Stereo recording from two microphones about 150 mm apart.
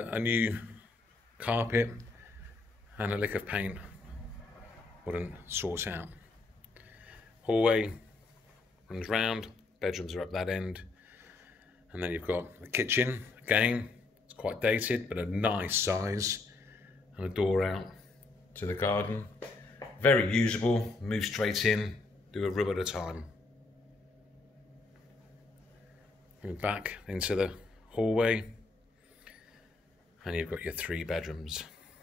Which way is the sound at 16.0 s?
20° right (ahead or behind).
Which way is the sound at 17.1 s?
5° right (ahead or behind).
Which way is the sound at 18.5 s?
15° left (ahead or behind).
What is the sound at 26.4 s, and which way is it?
Speech, 10° right (ahead or behind).